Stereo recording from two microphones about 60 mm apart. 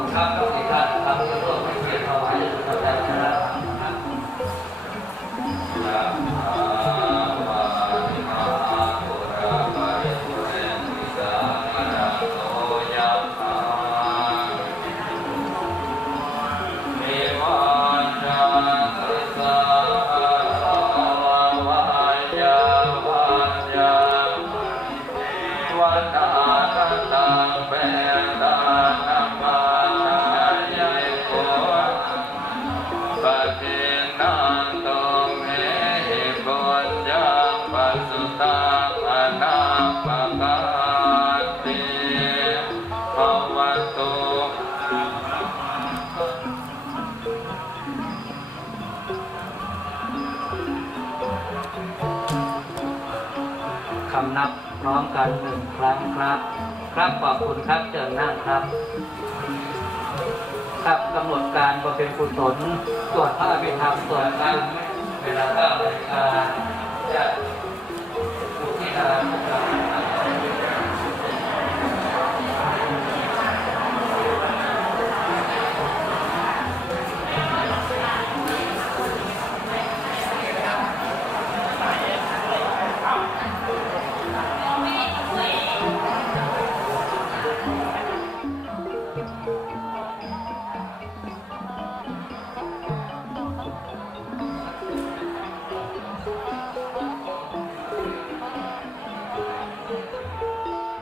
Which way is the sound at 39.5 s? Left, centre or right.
Centre.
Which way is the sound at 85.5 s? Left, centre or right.
Centre.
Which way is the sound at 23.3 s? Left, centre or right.
Right.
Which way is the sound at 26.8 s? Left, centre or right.
Right.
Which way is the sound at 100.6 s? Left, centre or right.
Centre.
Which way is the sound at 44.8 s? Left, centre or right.
Centre.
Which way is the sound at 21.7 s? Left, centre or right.
Right.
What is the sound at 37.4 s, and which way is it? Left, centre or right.
Music, centre.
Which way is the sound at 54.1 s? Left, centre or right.
Centre.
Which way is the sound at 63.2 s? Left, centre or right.
Centre.